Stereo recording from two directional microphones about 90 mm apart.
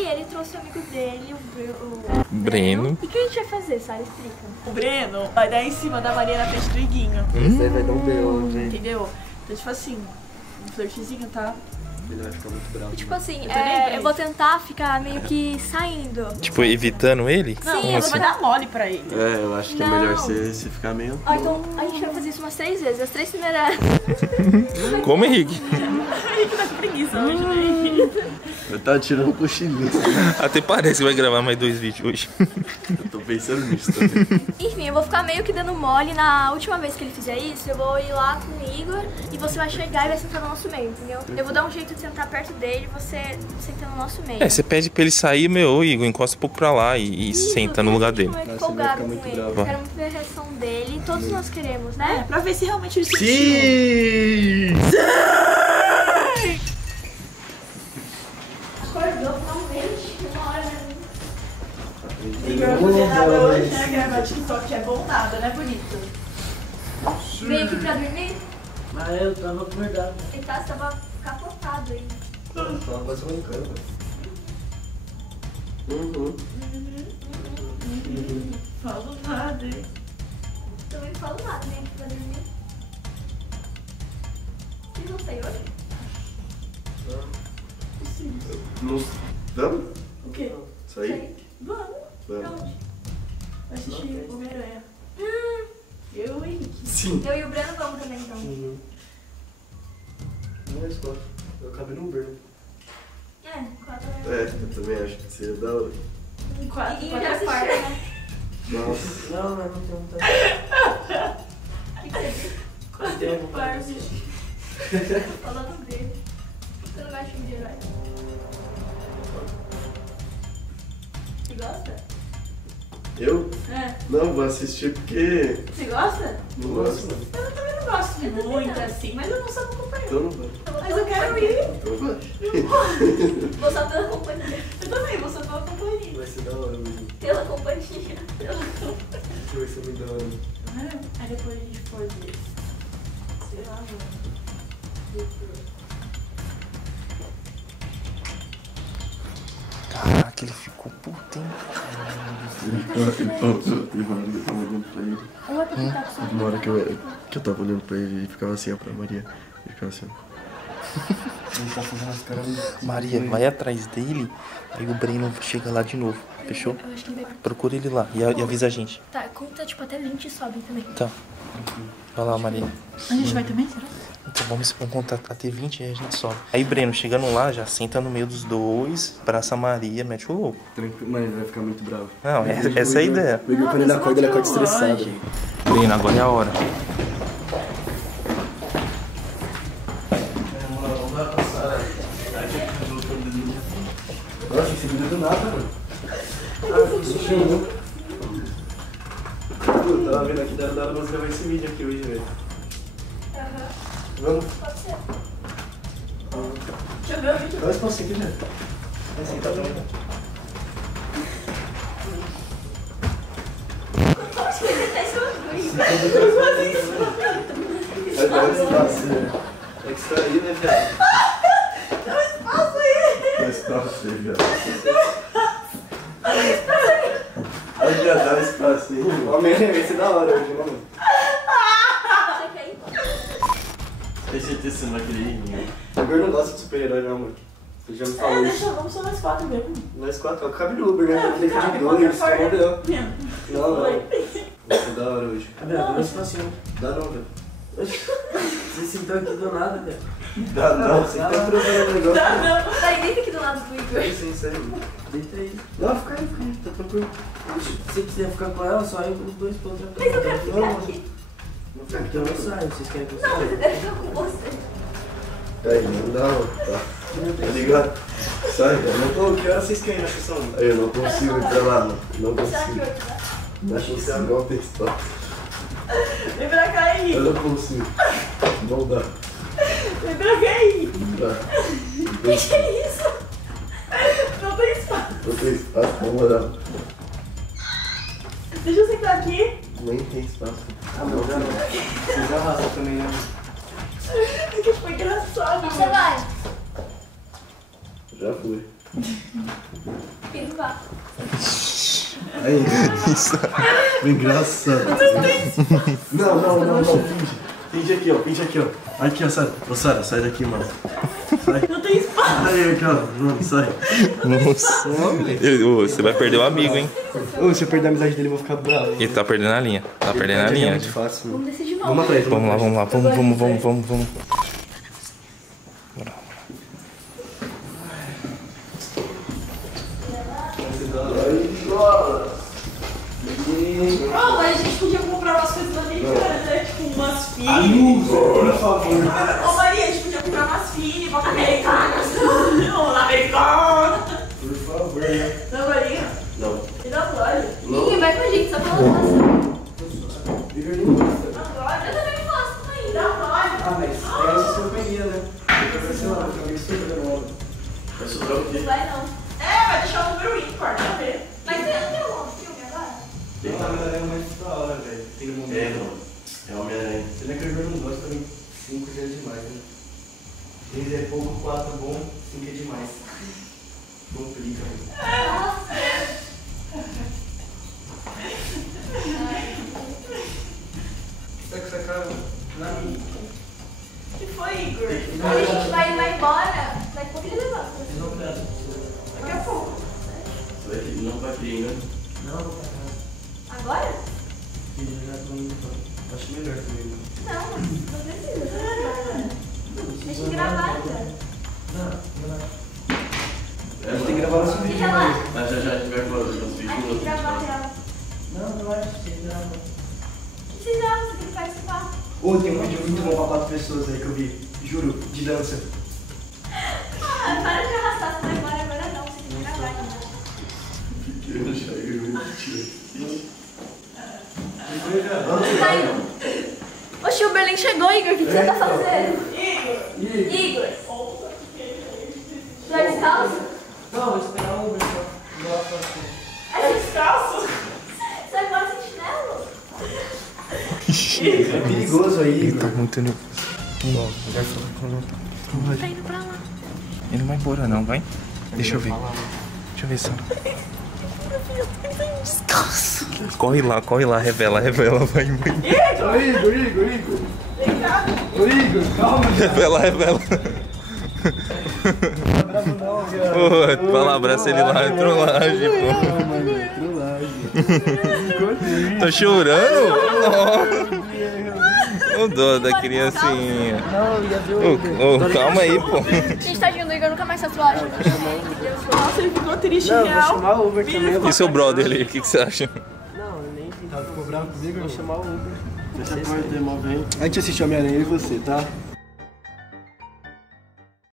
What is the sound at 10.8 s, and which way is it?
Speech, centre (ahead or behind).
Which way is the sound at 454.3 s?
Centre (ahead or behind).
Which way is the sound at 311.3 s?
10° left (ahead or behind).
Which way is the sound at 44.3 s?
5° left (ahead or behind).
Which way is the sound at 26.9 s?
30° left (ahead or behind).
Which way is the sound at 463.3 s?
5° right (ahead or behind).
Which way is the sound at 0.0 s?
5° left (ahead or behind).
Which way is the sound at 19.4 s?
15° right (ahead or behind).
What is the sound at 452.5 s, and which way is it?
Speech, centre (ahead or behind).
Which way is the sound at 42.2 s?
5° left (ahead or behind).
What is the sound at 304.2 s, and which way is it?
Speech, 25° left (ahead or behind).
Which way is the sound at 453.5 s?
25° right (ahead or behind).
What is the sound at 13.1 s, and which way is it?
Speech, 10° right (ahead or behind).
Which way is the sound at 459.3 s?
5° right (ahead or behind).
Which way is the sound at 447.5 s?
10° left (ahead or behind).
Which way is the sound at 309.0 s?
5° left (ahead or behind).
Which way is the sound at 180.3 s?
15° left (ahead or behind).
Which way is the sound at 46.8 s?
Centre (ahead or behind).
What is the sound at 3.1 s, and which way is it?
Music, 15° right (ahead or behind).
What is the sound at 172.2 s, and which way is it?
Speech, 10° left (ahead or behind).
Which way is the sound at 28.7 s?
5° left (ahead or behind).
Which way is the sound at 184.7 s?
Centre (ahead or behind).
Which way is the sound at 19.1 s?
20° right (ahead or behind).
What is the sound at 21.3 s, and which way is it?
Speech, 35° left (ahead or behind).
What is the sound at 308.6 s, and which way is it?
A man's voice, 15° left (ahead or behind).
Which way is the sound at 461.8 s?
10° right (ahead or behind).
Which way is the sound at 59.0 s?
5° left (ahead or behind).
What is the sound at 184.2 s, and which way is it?
Speech, 30° left (ahead or behind).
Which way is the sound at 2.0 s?
Centre (ahead or behind).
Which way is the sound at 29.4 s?
5° right (ahead or behind).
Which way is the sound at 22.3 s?
Centre (ahead or behind).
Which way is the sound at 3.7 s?
Centre (ahead or behind).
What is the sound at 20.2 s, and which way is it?
Speech, centre (ahead or behind).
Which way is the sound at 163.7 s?
5° left (ahead or behind).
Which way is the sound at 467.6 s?
Centre (ahead or behind).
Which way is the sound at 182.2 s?
5° left (ahead or behind).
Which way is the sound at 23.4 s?
5° left (ahead or behind).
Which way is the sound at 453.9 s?
10° right (ahead or behind).